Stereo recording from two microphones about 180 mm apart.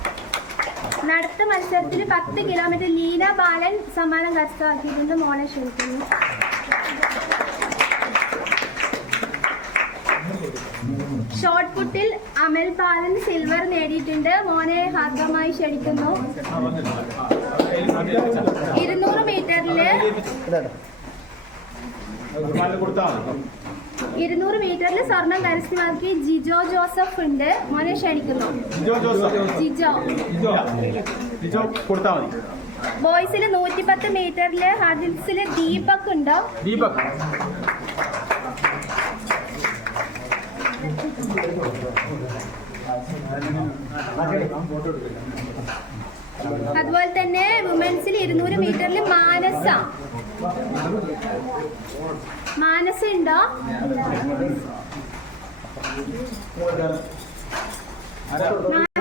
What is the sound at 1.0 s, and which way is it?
A woman's voice, 75° left (ahead or behind).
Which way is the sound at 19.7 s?
60° left (ahead or behind).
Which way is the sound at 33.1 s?
50° left (ahead or behind).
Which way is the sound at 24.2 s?
65° left (ahead or behind).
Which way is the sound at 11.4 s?
55° left (ahead or behind).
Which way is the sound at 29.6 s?
65° left (ahead or behind).